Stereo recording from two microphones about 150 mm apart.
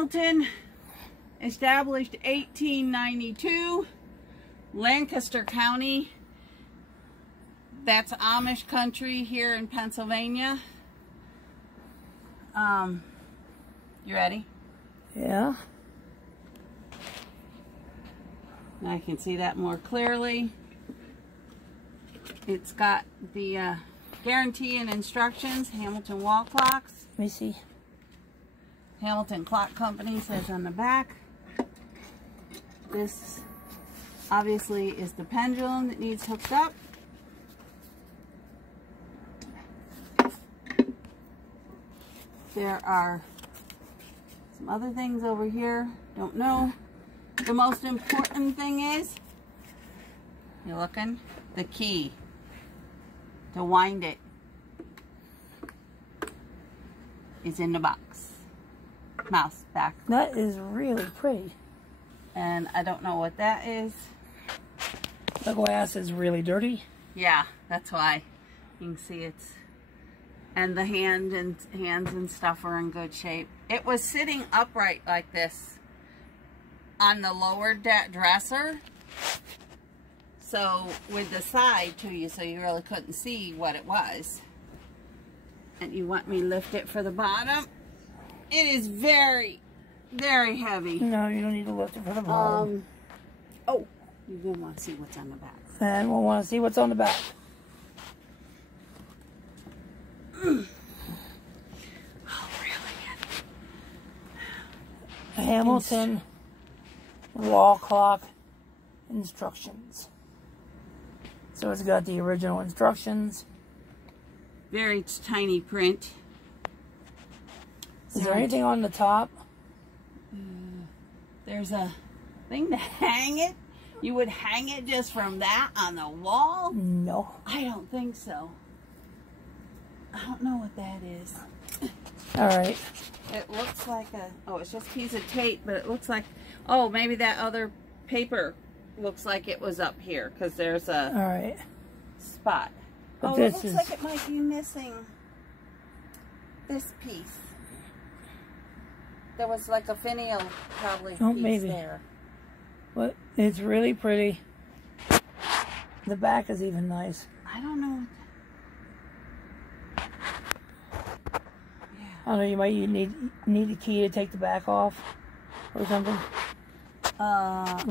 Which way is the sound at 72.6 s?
20° right (ahead or behind).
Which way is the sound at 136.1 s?
10° right (ahead or behind).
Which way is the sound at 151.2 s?
Centre (ahead or behind).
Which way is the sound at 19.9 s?
35° right (ahead or behind).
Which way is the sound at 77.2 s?
90° right.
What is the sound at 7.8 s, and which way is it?
Speech, 50° right (ahead or behind).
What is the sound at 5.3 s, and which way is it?
Speech, 45° right (ahead or behind).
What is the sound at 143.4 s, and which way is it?
Speech, 15° left (ahead or behind).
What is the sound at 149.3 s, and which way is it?
Speech, 25° right (ahead or behind).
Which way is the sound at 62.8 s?
Centre (ahead or behind).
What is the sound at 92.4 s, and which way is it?
A woman's voice, 20° right (ahead or behind).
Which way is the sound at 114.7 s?
45° right (ahead or behind).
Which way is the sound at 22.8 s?
35° right (ahead or behind).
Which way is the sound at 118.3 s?
20° left (ahead or behind).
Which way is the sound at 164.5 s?
5° right (ahead or behind).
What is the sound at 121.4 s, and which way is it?
A woman's voice, 45° right (ahead or behind).